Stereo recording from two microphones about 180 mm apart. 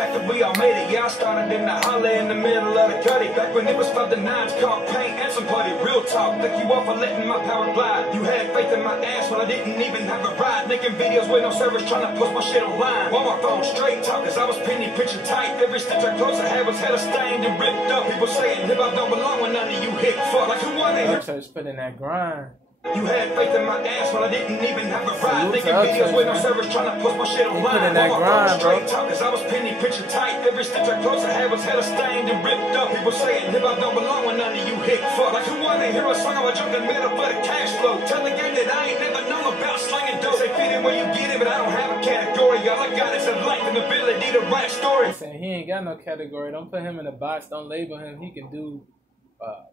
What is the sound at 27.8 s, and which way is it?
A woman's voice, 15° right (ahead or behind).